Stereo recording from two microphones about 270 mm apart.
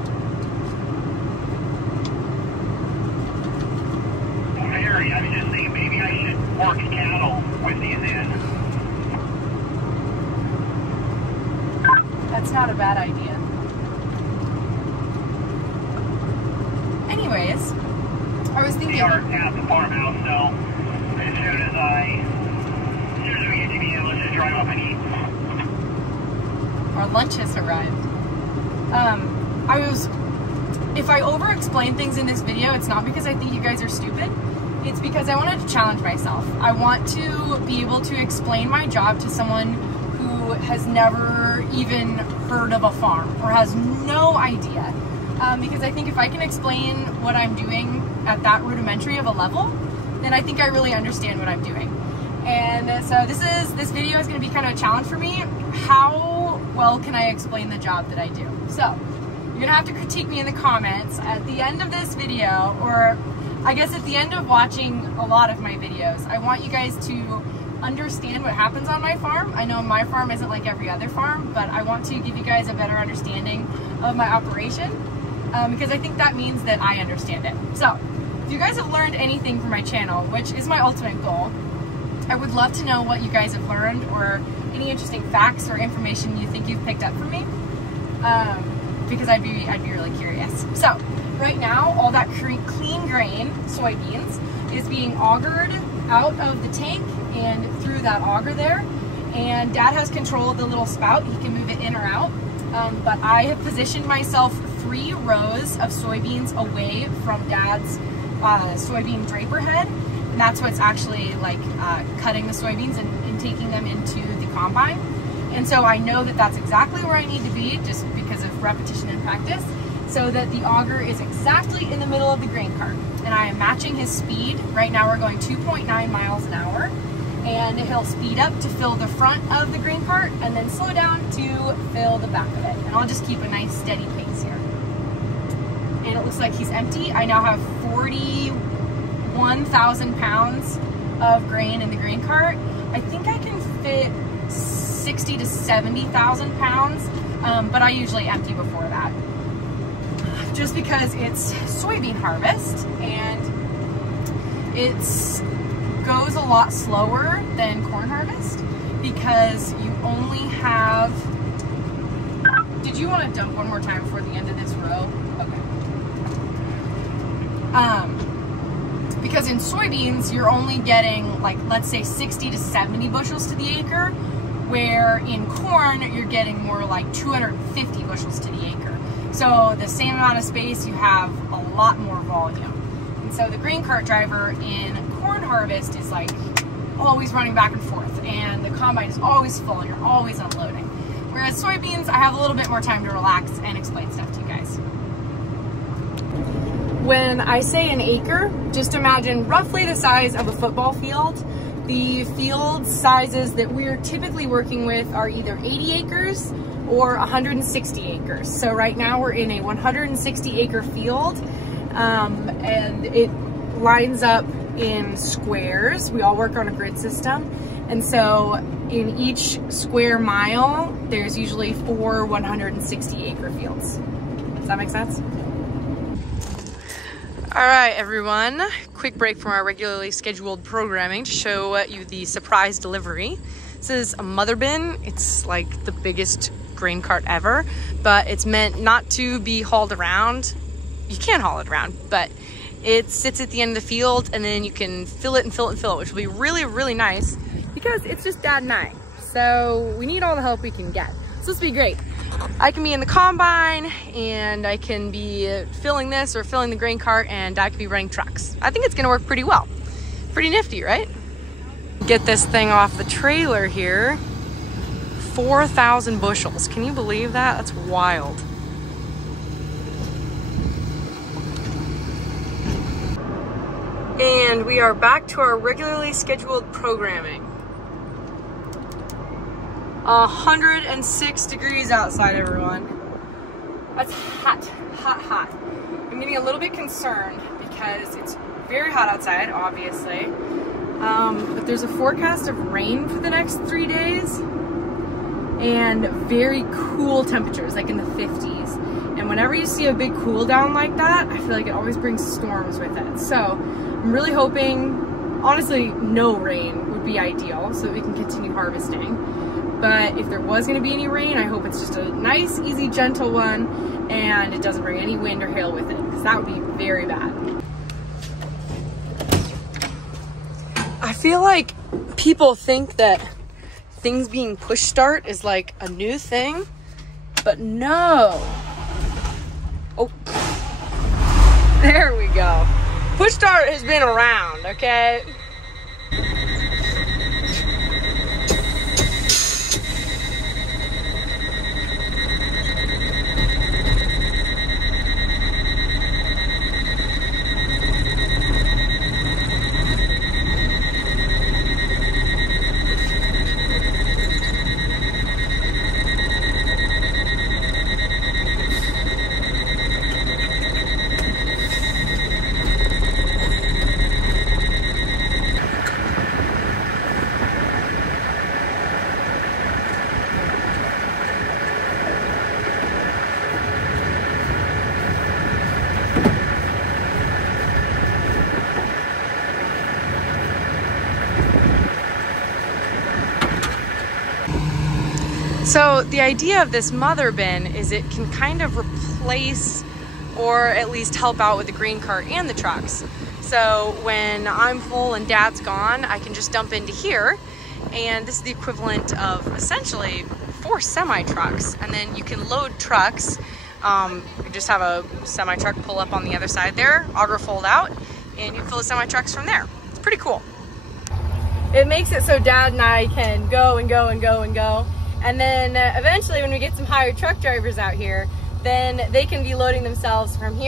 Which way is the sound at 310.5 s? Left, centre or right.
Centre.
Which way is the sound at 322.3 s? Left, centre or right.
Right.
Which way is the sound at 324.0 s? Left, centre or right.
Centre.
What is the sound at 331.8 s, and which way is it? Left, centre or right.
Speech, centre.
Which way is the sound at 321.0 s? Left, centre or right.
Centre.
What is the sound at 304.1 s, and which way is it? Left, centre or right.
Speech, centre.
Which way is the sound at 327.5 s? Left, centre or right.
Centre.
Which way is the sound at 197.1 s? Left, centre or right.
Centre.